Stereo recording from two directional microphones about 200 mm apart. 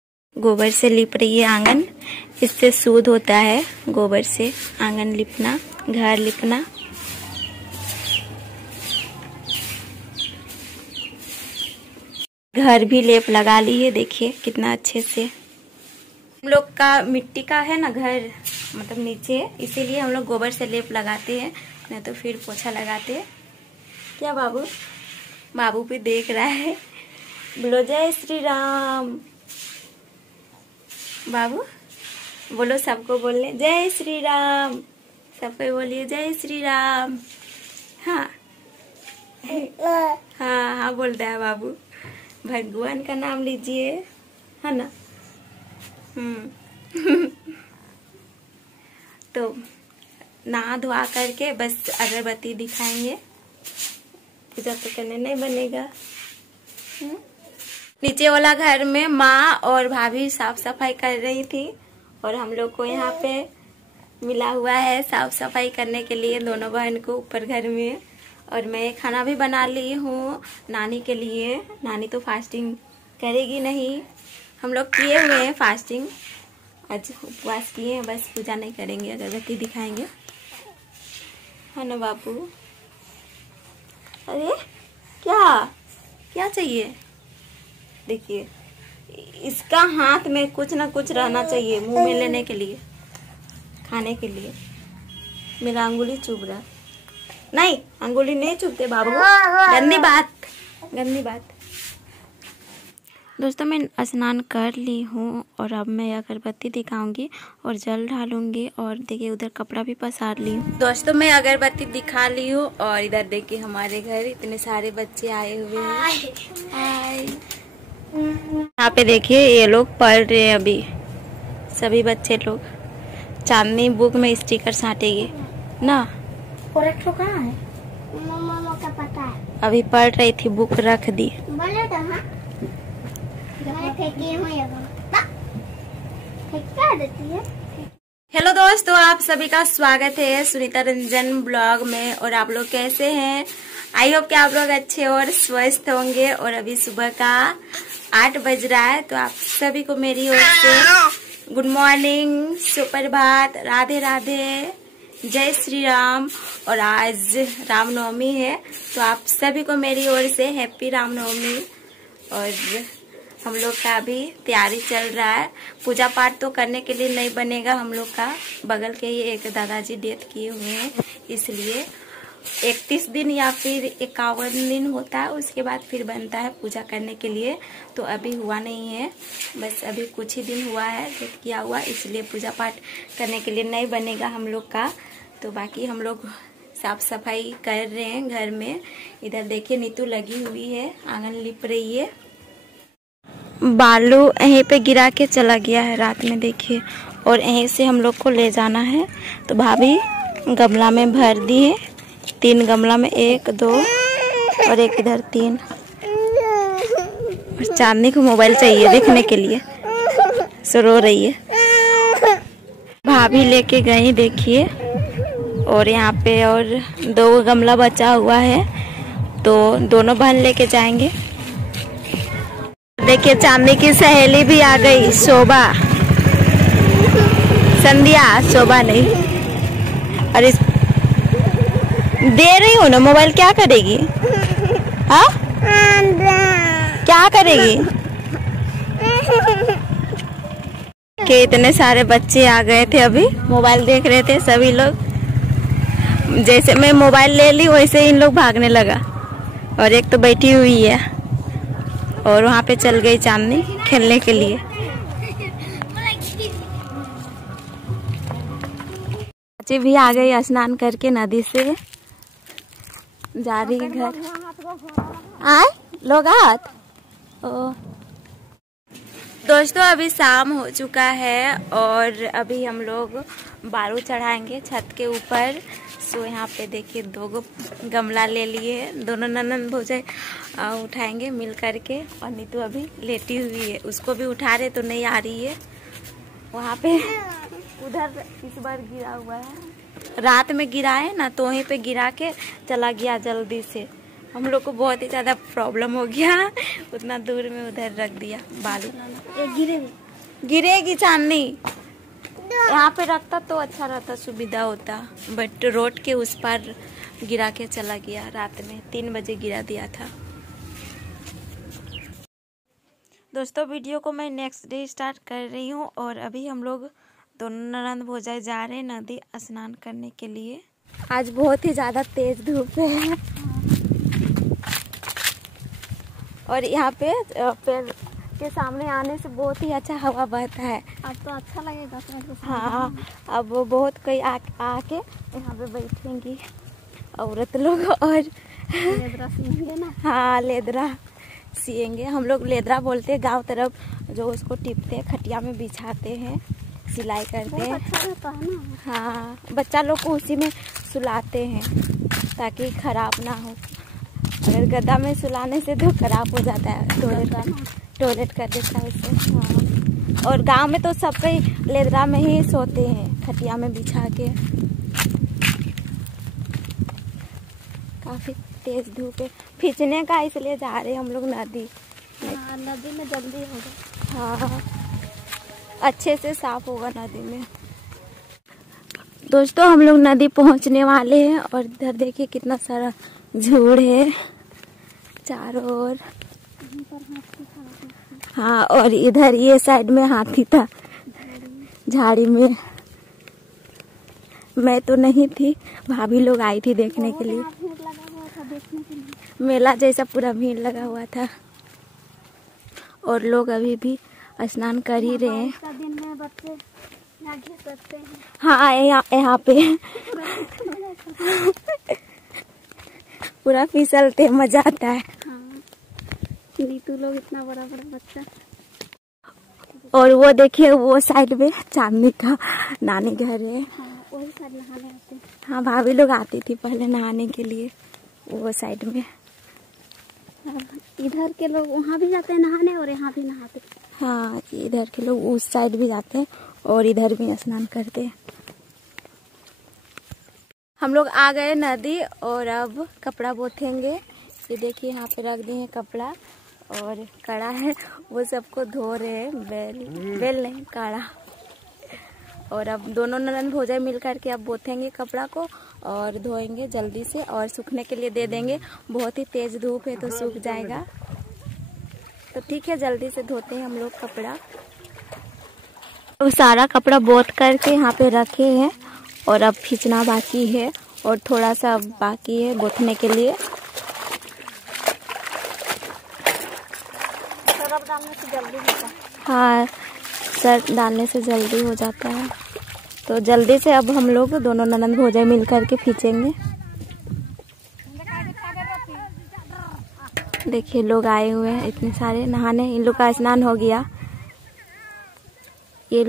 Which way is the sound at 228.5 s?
10° right (ahead or behind).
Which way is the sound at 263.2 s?
Centre (ahead or behind).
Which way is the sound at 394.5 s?
10° left (ahead or behind).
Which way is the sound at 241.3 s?
5° left (ahead or behind).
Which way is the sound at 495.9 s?
10° right (ahead or behind).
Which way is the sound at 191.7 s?
5° right (ahead or behind).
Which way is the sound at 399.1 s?
Centre (ahead or behind).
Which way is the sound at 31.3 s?
5° right (ahead or behind).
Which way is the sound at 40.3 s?
5° right (ahead or behind).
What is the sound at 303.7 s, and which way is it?
A woman's voice, 15° right (ahead or behind).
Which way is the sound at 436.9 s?
20° left (ahead or behind).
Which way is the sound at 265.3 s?
15° right (ahead or behind).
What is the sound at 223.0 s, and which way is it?
Speech, 5° left (ahead or behind).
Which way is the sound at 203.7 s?
35° right (ahead or behind).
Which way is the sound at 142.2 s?
Centre (ahead or behind).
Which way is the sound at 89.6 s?
Centre (ahead or behind).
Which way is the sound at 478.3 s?
5° right (ahead or behind).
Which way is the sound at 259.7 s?
Centre (ahead or behind).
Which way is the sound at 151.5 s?
10° right (ahead or behind).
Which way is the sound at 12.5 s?
10° left (ahead or behind).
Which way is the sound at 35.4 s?
Centre (ahead or behind).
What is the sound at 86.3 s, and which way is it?
A woman's voice, 5° right (ahead or behind).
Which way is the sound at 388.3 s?
25° left (ahead or behind).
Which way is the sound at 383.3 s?
35° left (ahead or behind).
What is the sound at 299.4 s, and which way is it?
Speech, 65° left (ahead or behind).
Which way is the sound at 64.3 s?
Centre (ahead or behind).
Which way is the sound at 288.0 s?
10° right (ahead or behind).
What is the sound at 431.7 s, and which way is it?
Speech, 55° left (ahead or behind).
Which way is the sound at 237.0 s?
5° left (ahead or behind).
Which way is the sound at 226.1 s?
40° right (ahead or behind).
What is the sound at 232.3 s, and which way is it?
Speech, 5° left (ahead or behind).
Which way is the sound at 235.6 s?
10° left (ahead or behind).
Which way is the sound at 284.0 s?
5° right (ahead or behind).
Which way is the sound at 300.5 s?
10° right (ahead or behind).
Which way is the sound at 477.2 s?
15° right (ahead or behind).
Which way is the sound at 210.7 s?
Centre (ahead or behind).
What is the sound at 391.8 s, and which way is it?
Speech, 15° left (ahead or behind).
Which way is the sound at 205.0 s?
Centre (ahead or behind).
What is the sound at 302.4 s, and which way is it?
A child's voice, 35° right (ahead or behind).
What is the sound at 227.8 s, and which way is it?
Speech, centre (ahead or behind).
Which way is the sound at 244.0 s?
Centre (ahead or behind).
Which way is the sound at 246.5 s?
5° left (ahead or behind).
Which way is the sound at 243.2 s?
20° left (ahead or behind).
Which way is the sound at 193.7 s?
Centre (ahead or behind).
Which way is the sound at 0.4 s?
5° left (ahead or behind).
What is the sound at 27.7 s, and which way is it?
Speech, 10° left (ahead or behind).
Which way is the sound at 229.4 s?
35° left (ahead or behind).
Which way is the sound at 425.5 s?
10° left (ahead or behind).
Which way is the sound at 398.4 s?
Centre (ahead or behind).